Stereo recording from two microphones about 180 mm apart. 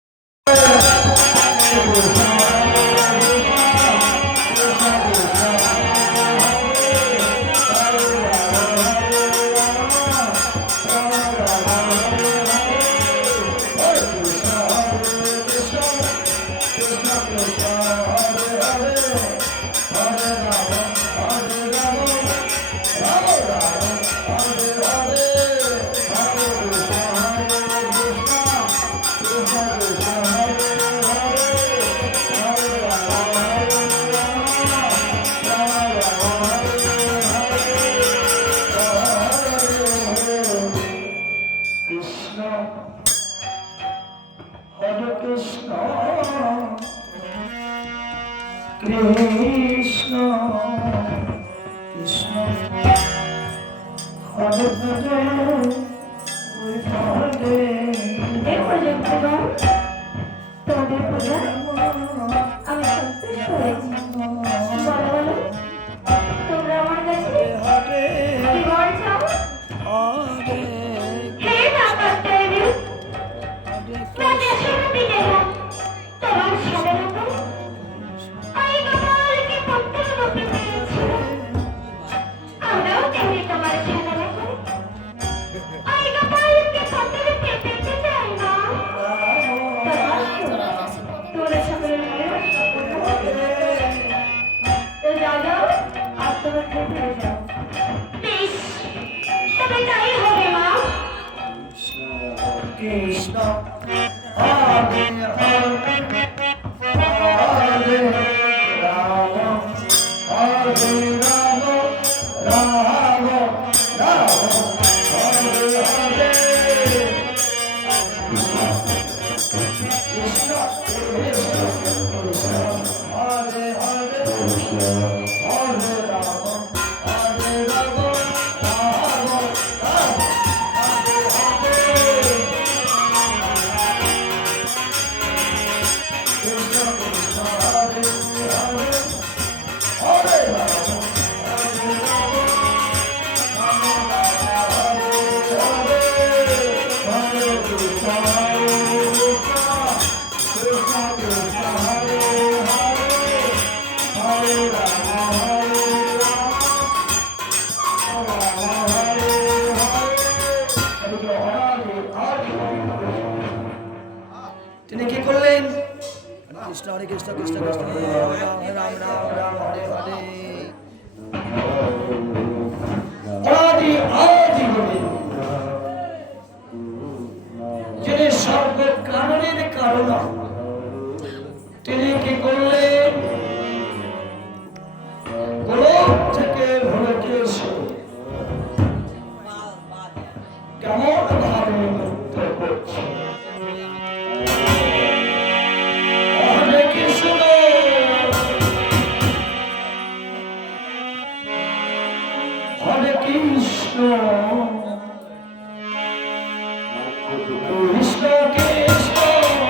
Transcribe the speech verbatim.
Krishna Krishna Hare Hare Hare দেখো যখন তোদের পূজা আমি সত্যি করেছি বলো বলো তোমরা আমার কাছে কি বলছো হে না করতে দিও তাতে শুনতে দেবো তোমার সাথে Krishna Hare Hare Hare Rama Hare Rama Rama Rama Hare Hare Krishna Krishna Krishna Krishna Hare Hare Krishna Hare Rama Hare Rama Rama Rama তিনি কি করলেন কৃষ্ণ হরে কৃষ্ণ কৃষ্ণ কৃষ্ণ হরে রাম রাম রাম হরে হরে আদি আদি যিনি সর্ব কারণের কারণ তিনি কি করলেন গোলক থেকে ভোলকে এসে কেমন ভাবে মুক্ত করছে Krishna Krishna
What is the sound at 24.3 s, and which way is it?
Music, 40° right (ahead or behind).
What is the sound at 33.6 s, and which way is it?
Music, 40° right (ahead or behind).